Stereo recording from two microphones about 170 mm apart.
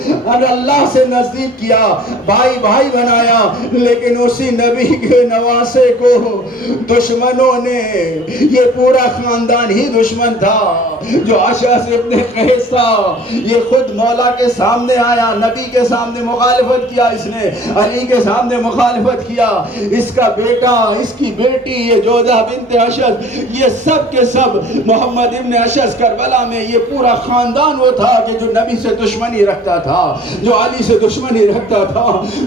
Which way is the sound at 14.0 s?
20° left (ahead or behind).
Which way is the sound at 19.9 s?
15° right (ahead or behind).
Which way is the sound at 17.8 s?
10° left (ahead or behind).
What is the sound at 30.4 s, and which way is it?
Speech, 30° left (ahead or behind).